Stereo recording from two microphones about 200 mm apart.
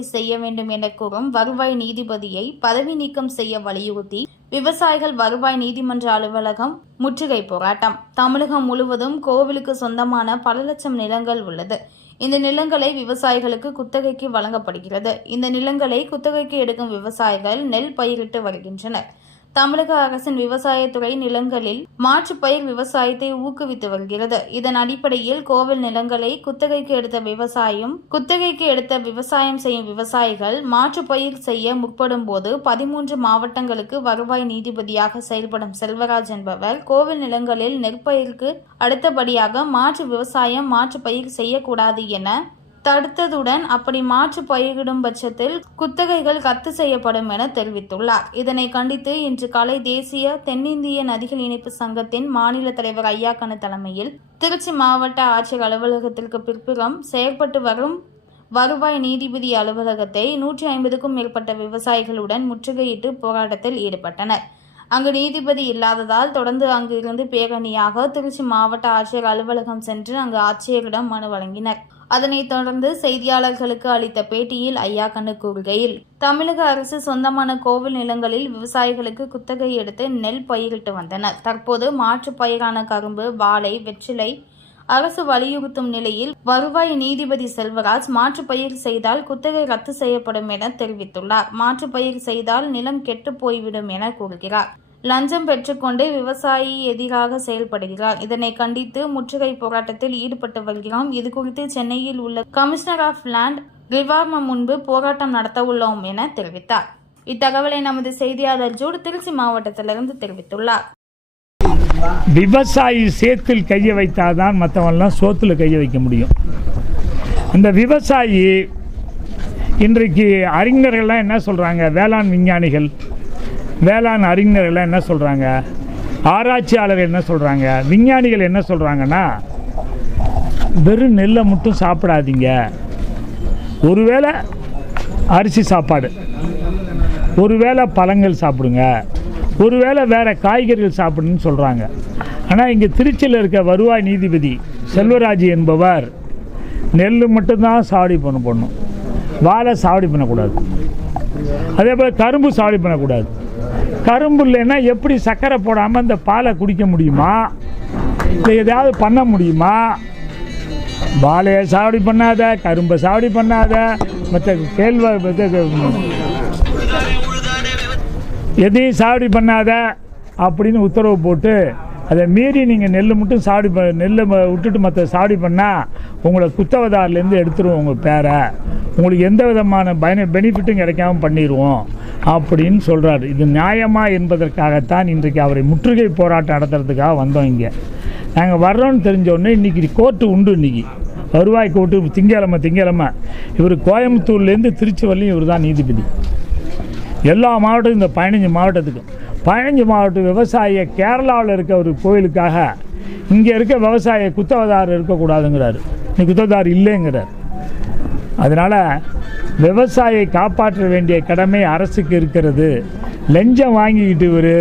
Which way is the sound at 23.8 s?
15° left (ahead or behind).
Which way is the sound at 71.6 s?
15° left (ahead or behind).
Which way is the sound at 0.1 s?
15° left (ahead or behind).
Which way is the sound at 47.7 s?
15° left (ahead or behind).